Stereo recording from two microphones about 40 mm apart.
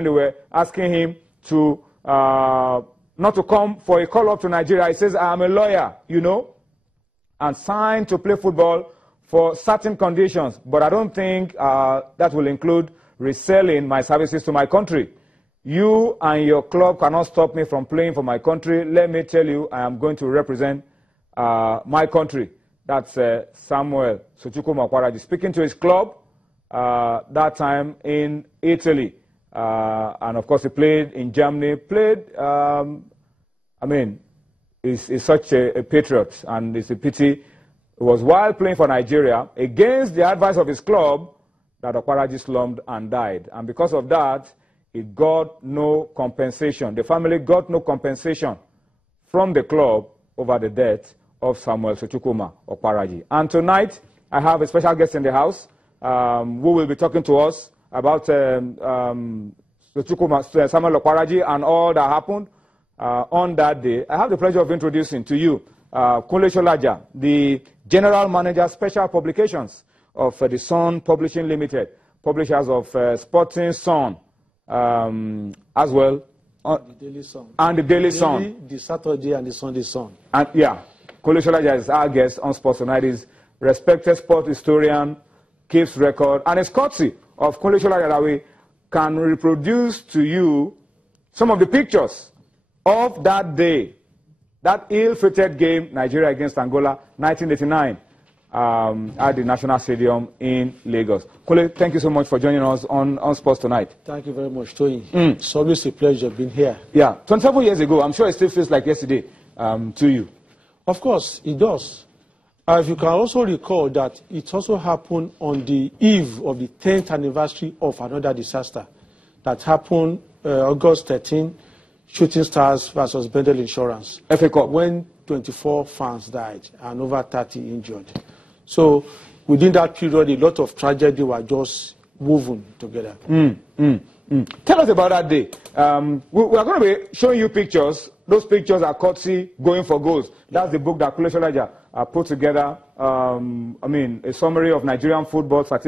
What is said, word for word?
They were asking him to uh, not to come for a call-up to Nigeria. He says, I am a lawyer, you know, and signed to play football for certain conditions, but I don't think uh, that will include reselling my services to my country. You and your club cannot stop me from playing for my country. Let me tell you, I am going to represent uh, my country. That's uh, Samuel Sochukwu Makwaraji speaking to his club uh, that time in Italy. Uh, and of course, he played in Germany, played, um, I mean, he's, he's such a, a patriot, and it's a pity. It was while playing for Nigeria, against the advice of his club, that Okwaraji slumped and died. And because of that, he got no compensation. The family got no compensation from the club over the death of Samuel Sochukwu Okwaraji. And tonight, I have a special guest in the house um, who will be talking to us about um, um, Samuel Okwaraji and all that happened uh, on that day. I have the pleasure of introducing to you uh, Kunle Sholaja, the General Manager, Special Publications of uh, the Sun Publishing Limited, publishers of uh, Sporting Sun, um, as well. Uh, the Daily Sun. And the Daily the Sun. Daily, the Saturday and the Sunday Sun. And yeah, Kunle Sholaja is our guest on Sports Tonight. He's respected sport historian, keeps record, and it's courtesy of Kunle Sholaja that we can reproduce to you some of the pictures of that day, that ill-fated game, Nigeria against Angola, nineteen eighty-nine, um, at the National Stadium in Lagos. Kunle, thank you so much for joining us on, on Sports Tonight. Thank you very much, Tony. Mm. It's always a pleasure being here. Yeah, twenty-seven years ago, I'm sure it still feels like yesterday um, to you. Of course, it does. Uh, if you can also recall that it also happened on the eve of the tenth anniversary of another disaster that happened uh, August thirteenth, Shooting Stars versus Bendel Insurance, F A Cup, when twenty-four fans died and over thirty injured. So within that period, a lot of tragedy were just woven together. Mm, mm, mm. Tell us about that day. Um, we, we are going to be showing you pictures. Those pictures are courtesy Going for Goals. That's the book that Kunle Sholaja uh, put together. Um, I mean, a summary of Nigerian football statistics.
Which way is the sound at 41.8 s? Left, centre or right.
Right.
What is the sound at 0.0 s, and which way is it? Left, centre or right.
A man's voice, right.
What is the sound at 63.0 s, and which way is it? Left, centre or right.
A man's voice, right.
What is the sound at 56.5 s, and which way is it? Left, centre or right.
A man's voice, right.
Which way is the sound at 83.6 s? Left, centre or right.
Right.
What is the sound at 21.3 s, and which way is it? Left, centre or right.
A man's voice, right.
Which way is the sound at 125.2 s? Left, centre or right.
Right.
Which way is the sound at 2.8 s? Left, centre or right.
Right.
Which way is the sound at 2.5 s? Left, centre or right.
Centre.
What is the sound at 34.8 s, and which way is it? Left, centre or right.
A man's voice, right.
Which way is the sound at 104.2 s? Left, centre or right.
Right.